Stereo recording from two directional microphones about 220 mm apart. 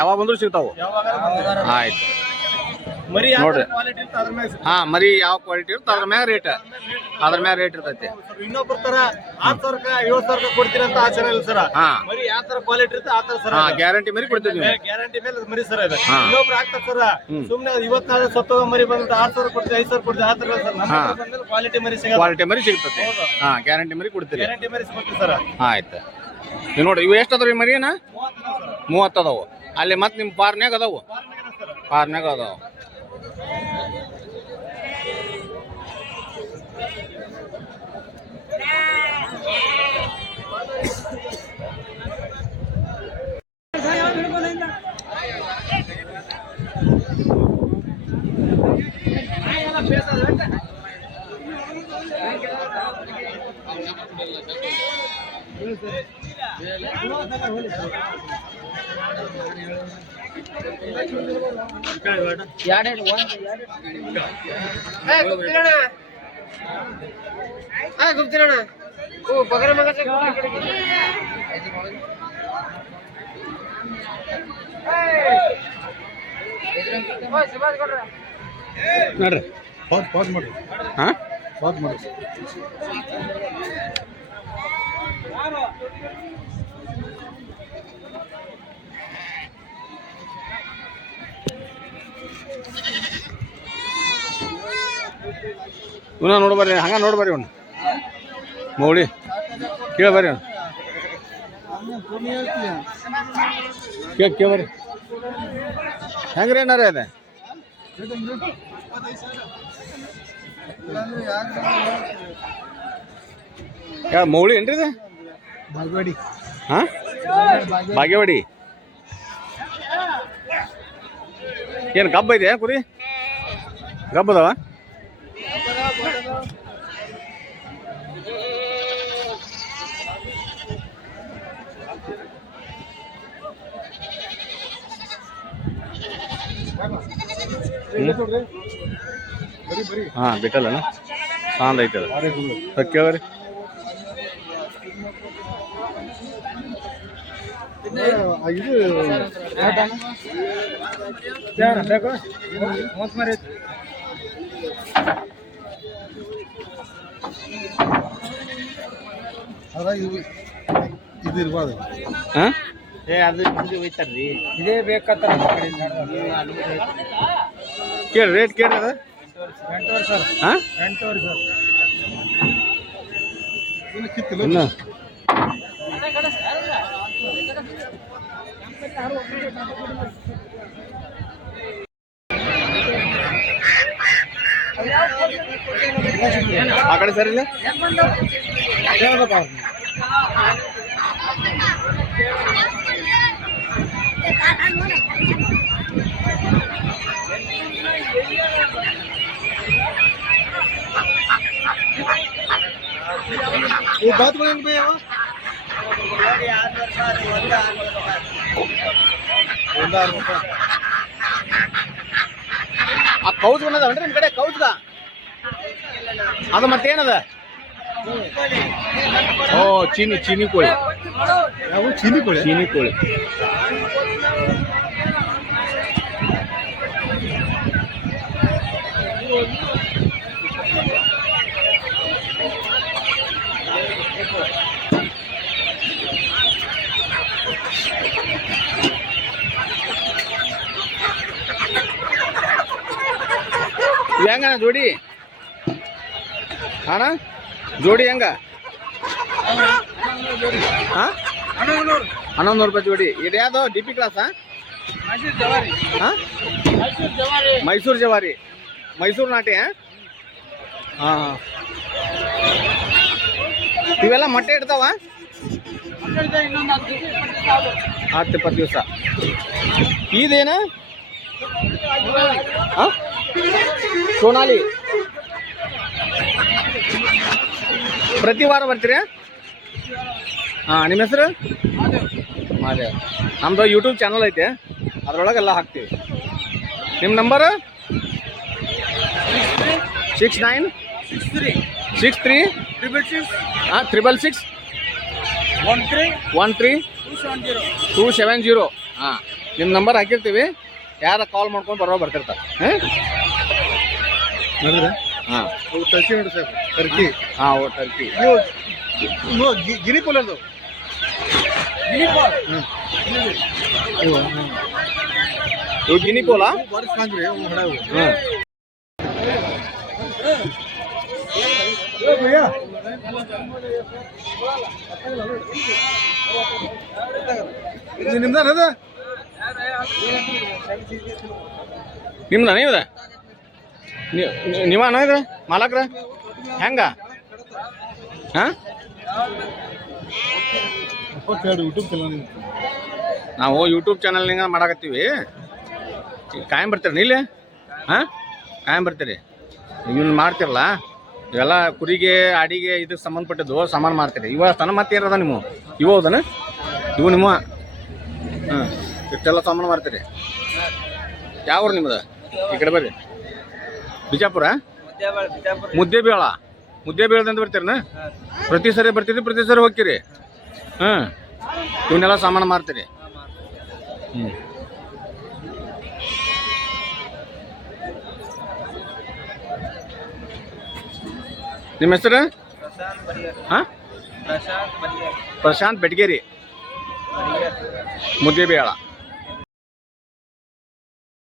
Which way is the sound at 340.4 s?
40° left (ahead or behind).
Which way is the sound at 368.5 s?
Centre (ahead or behind).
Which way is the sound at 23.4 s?
10° right (ahead or behind).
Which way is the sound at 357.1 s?
Centre (ahead or behind).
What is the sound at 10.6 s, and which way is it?
A man's voice, 5° left (ahead or behind).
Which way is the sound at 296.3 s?
5° right (ahead or behind).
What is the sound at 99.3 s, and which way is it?
Music, centre (ahead or behind).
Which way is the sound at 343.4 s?
Centre (ahead or behind).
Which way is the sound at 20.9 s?
5° right (ahead or behind).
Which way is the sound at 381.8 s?
Centre (ahead or behind).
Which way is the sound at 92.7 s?
25° right (ahead or behind).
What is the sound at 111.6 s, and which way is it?
Speech, 35° right (ahead or behind).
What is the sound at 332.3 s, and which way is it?
Speech, centre (ahead or behind).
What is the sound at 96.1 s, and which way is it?
Speech, 5° left (ahead or behind).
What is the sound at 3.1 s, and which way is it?
Speech, 10° right (ahead or behind).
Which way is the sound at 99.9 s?
Centre (ahead or behind).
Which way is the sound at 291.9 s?
Centre (ahead or behind).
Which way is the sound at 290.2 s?
10° left (ahead or behind).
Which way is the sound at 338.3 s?
Centre (ahead or behind).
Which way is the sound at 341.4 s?
35° right (ahead or behind).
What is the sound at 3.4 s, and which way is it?
A man's voice, centre (ahead or behind).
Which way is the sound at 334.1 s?
Centre (ahead or behind).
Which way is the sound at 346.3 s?
Centre (ahead or behind).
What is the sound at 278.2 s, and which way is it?
A man's voice, 10° left (ahead or behind).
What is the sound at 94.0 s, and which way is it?
Baby cry, 50° right (ahead or behind).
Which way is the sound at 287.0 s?
5° left (ahead or behind).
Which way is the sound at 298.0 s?
5° right (ahead or behind).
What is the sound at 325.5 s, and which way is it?
Speech, 55° left (ahead or behind).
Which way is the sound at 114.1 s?
15° right (ahead or behind).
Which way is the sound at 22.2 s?
5° right (ahead or behind).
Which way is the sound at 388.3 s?
5° left (ahead or behind).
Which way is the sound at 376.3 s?
55° right (ahead or behind).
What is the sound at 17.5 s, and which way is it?
A man's voice, 10° left (ahead or behind).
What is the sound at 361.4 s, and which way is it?
A man's voice, centre (ahead or behind).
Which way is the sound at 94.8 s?
40° right (ahead or behind).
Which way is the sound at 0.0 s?
10° right (ahead or behind).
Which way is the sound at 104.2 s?
25° right (ahead or behind).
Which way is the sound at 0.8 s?
15° left (ahead or behind).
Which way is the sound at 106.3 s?
20° right (ahead or behind).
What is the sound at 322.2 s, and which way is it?
Chatter, 40° right (ahead or behind).